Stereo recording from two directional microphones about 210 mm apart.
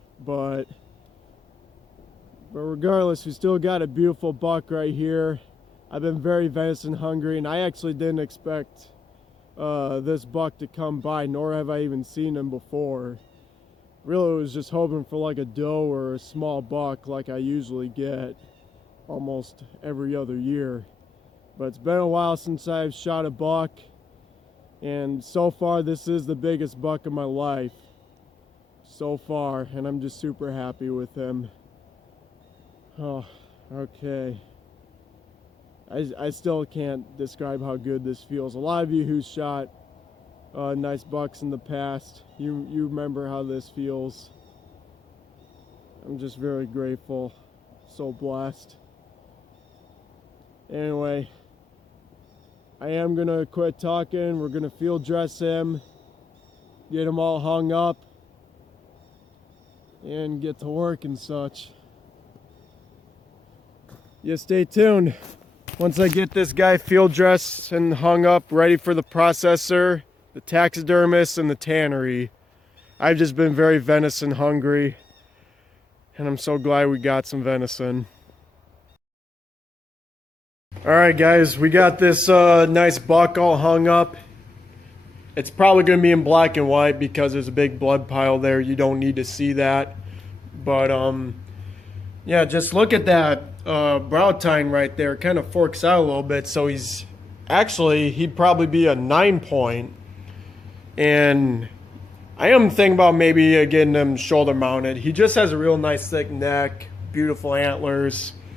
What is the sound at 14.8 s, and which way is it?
Speech, 25° right (ahead or behind).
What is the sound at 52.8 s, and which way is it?
Speech, 25° right (ahead or behind).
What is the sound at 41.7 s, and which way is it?
Speech, 25° right (ahead or behind).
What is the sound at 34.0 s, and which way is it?
Speech, 90° right.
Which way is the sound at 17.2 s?
25° right (ahead or behind).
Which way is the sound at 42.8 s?
5° right (ahead or behind).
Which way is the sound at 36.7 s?
25° right (ahead or behind).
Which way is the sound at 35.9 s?
Centre (ahead or behind).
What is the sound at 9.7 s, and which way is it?
Speech, centre (ahead or behind).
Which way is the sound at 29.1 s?
25° right (ahead or behind).